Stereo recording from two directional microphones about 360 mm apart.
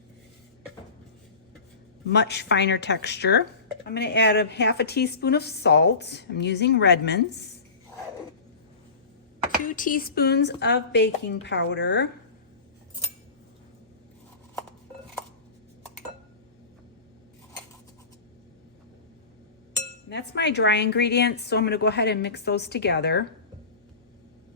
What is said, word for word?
much finer texture. I'm going to add a half a teaspoon of salt. I'm using Redmond's. Two teaspoons of baking powder. And that's my dry ingredients, so I'm going to go ahead and mix those together.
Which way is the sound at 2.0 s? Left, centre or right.
Left.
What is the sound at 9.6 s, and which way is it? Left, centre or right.
A woman's voice, left.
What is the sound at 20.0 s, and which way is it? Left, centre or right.
A woman's voice, left.